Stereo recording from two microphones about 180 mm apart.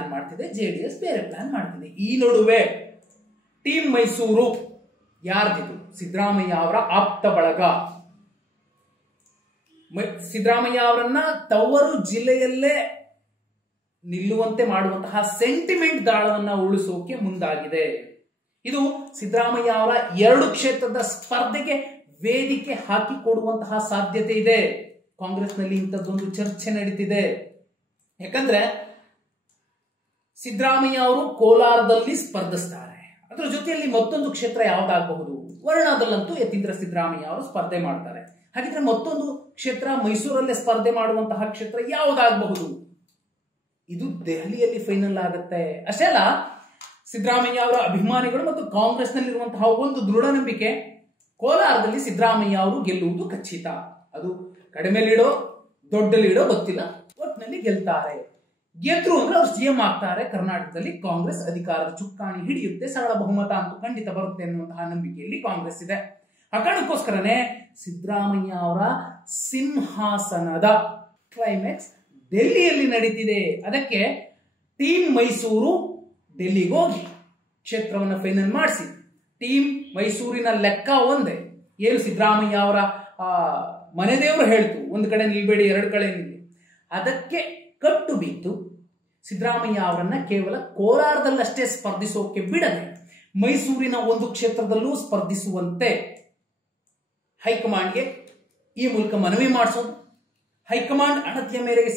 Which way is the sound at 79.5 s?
10° right (ahead or behind).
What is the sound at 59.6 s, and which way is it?
Speech, 10° right (ahead or behind).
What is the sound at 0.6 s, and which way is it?
A woman's voice, 10° right (ahead or behind).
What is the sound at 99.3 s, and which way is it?
Speech, 15° right (ahead or behind).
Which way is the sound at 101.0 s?
15° right (ahead or behind).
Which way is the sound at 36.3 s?
10° right (ahead or behind).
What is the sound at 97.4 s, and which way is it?
Speech, 15° right (ahead or behind).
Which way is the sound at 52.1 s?
10° right (ahead or behind).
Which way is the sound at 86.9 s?
15° right (ahead or behind).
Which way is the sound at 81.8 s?
10° right (ahead or behind).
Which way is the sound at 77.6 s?
10° right (ahead or behind).